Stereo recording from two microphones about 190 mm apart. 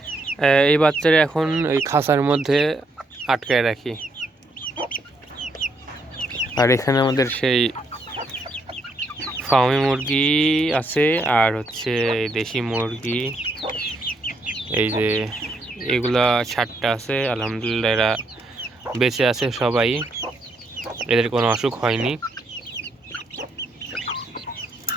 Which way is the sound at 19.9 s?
20° right (ahead or behind).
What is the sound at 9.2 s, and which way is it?
Speech, 5° left (ahead or behind).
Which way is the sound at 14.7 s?
10° right (ahead or behind).